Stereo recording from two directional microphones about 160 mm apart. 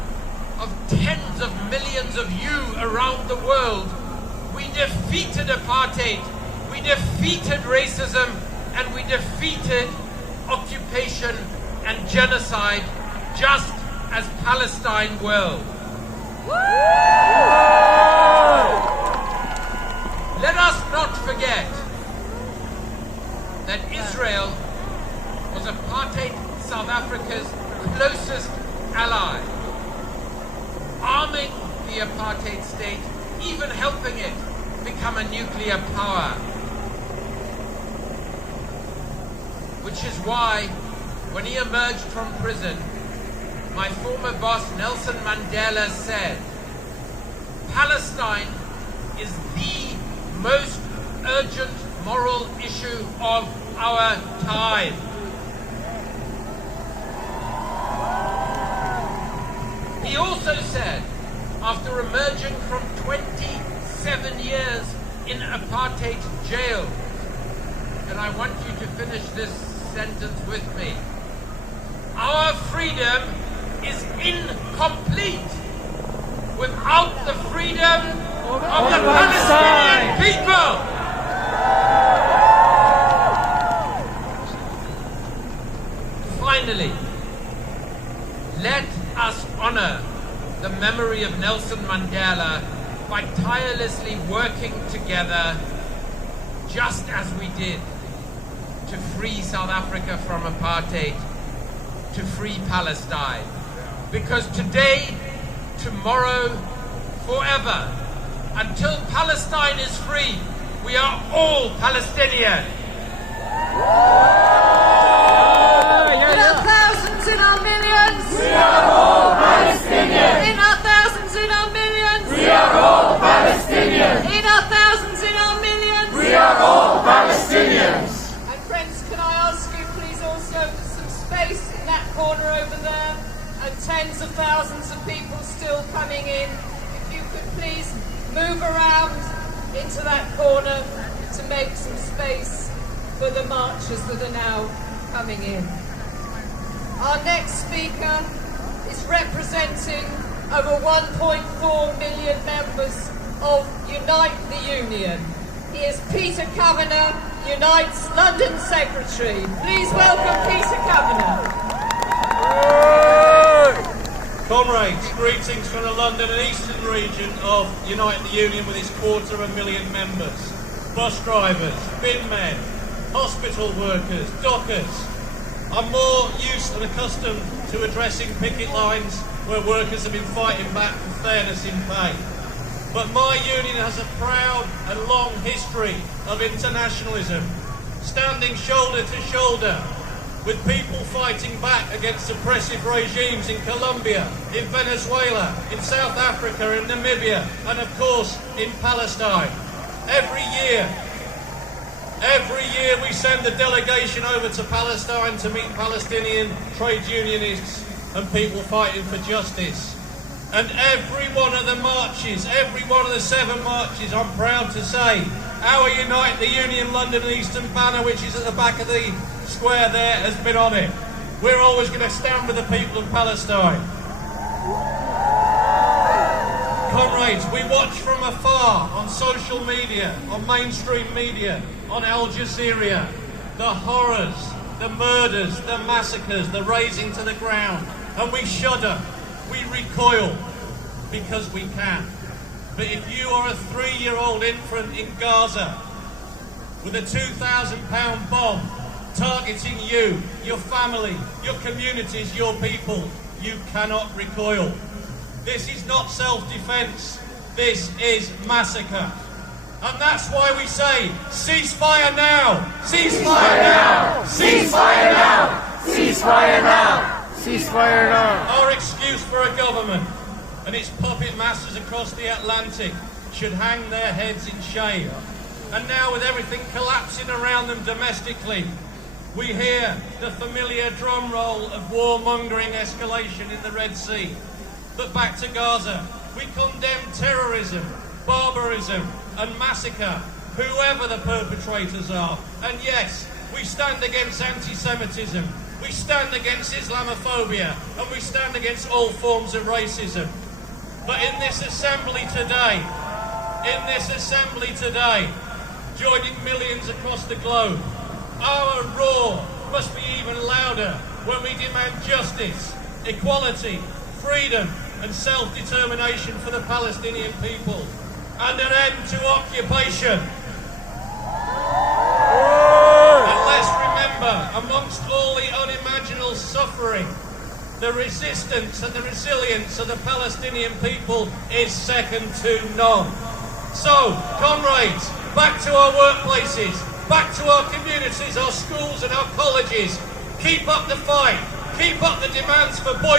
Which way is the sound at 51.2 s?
Centre (ahead or behind).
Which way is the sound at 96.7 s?
Centre (ahead or behind).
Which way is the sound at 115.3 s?
35° right (ahead or behind).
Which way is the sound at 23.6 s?
Centre (ahead or behind).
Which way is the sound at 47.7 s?
Centre (ahead or behind).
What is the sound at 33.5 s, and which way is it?
Speech, centre (ahead or behind).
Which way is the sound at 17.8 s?
10° right (ahead or behind).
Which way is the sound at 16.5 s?
5° left (ahead or behind).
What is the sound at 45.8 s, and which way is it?
Speech, centre (ahead or behind).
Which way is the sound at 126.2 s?
15° right (ahead or behind).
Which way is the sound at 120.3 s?
Centre (ahead or behind).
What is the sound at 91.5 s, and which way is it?
Speech, centre (ahead or behind).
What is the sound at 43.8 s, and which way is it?
Speech, centre (ahead or behind).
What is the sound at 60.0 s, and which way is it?
Speech, centre (ahead or behind).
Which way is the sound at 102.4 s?
Centre (ahead or behind).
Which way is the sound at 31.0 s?
Centre (ahead or behind).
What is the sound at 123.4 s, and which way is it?
Battle cry, 10° right (ahead or behind).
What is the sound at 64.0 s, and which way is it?
Speech, 5° right (ahead or behind).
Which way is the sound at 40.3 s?
Centre (ahead or behind).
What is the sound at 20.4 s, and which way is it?
Speech, centre (ahead or behind).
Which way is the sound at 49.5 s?
Centre (ahead or behind).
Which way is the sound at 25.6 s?
Centre (ahead or behind).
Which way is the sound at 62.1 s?
5° right (ahead or behind).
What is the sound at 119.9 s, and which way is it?
Battle cry, 10° right (ahead or behind).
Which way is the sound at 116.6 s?
20° left (ahead or behind).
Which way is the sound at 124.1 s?
Centre (ahead or behind).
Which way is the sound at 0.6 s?
Centre (ahead or behind).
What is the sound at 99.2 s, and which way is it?
Speech, centre (ahead or behind).